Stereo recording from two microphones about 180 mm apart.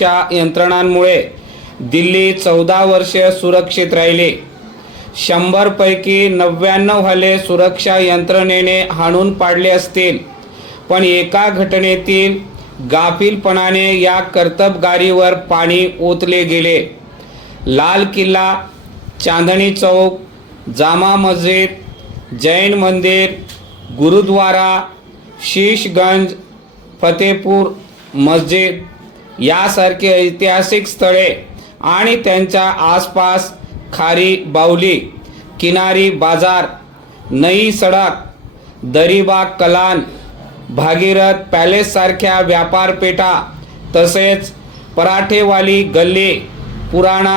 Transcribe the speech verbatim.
यंत्रणांमुळे दिल्ली चौदा वर्ष सुरक्षित राहिले। शंभर पैकी नव्याण्णव हल्ले सुरक्षा यंत्रणेने हाणून पाडले असतील, पण एका घटनेतील गाफीलपणाने या कर्तबगारीवर पाणी ओतले गेले। लाल किल्ला, चांदनी चौक, जामा मस्जिद, जैन मंदिर, गुरुद्वारा, शीशगंज, फतेपूर मस्जिद यासारखे ऐतिहासिक स्थळे आणि त्यांच्या आसपास खारी बावली, किनारी बाजार, नई सडक, दरीबाग कलान, भागीरथ पॅलेस सारख्या व्यापारपेठा तसेच पराठेवाली गल्ली, पुराणा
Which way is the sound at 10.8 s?
40° right (ahead or behind).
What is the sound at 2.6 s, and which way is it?
Speech, 45° right (ahead or behind).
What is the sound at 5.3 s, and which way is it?
Speech, 40° right (ahead or behind).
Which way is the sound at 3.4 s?
40° right (ahead or behind).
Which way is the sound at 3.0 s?
30° right (ahead or behind).